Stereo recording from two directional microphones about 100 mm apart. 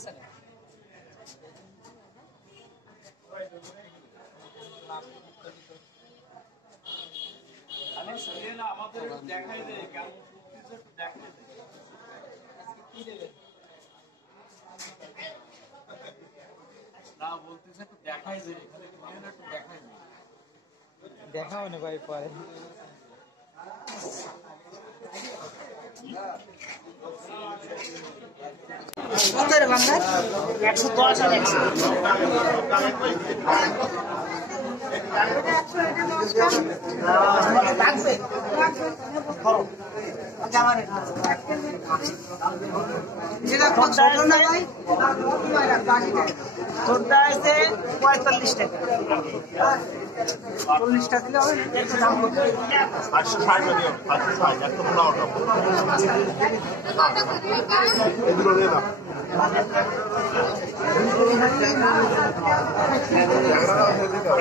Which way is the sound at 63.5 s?
30° left (ahead or behind).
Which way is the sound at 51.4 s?
35° left (ahead or behind).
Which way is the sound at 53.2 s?
35° left (ahead or behind).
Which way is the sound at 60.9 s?
30° left (ahead or behind).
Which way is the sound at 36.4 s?
25° right (ahead or behind).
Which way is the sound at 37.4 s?
25° left (ahead or behind).